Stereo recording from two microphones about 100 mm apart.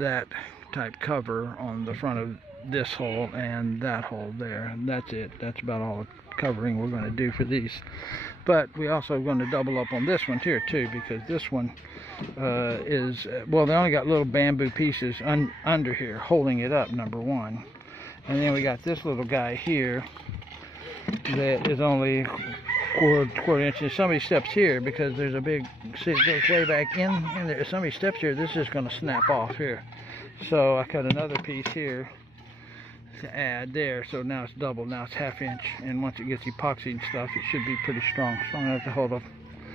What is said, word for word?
that type cover on the front of this hole and that hole there. That's it. That's about all the covering we're going to do for these. But we also are going to double up on this one here too, because this one uh, is, well, they only got little bamboo pieces un under here holding it up, number one. And then we got this little guy here that is only quarter, quarter inch. And somebody steps here, because there's a big, see, it goes way back in, and there, if somebody steps here, this is going to snap off here. So I cut another piece here to add there, so now it's double, now it's half inch, and once it gets epoxy and stuff, it should be pretty strong, strong enough to hold up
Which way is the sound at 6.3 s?
20° left (ahead or behind).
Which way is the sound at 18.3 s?
45° left (ahead or behind).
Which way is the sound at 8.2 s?
20° left (ahead or behind).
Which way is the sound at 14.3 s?
25° left (ahead or behind).